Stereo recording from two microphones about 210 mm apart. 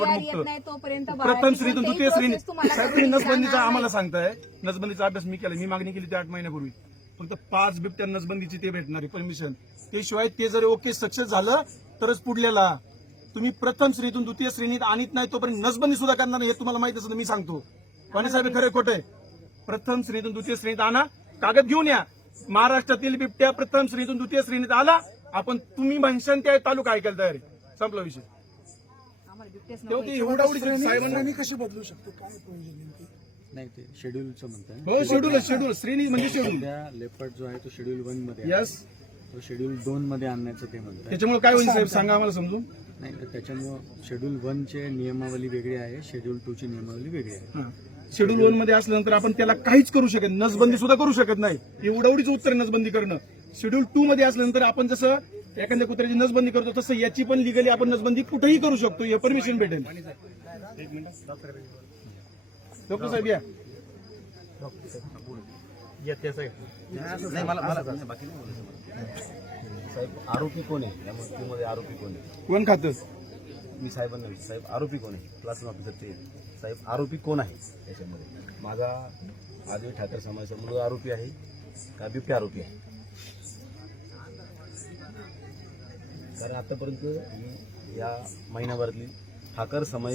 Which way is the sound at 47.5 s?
50° right (ahead or behind).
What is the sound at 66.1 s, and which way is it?
Speech, 10° left (ahead or behind).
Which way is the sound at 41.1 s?
45° right (ahead or behind).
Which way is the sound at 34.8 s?
45° right (ahead or behind).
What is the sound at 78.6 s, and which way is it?
A man's voice, 40° right (ahead or behind).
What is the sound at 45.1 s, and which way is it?
Speech, centre (ahead or behind).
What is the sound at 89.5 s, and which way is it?
A man's voice, 5° right (ahead or behind).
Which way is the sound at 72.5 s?
30° right (ahead or behind).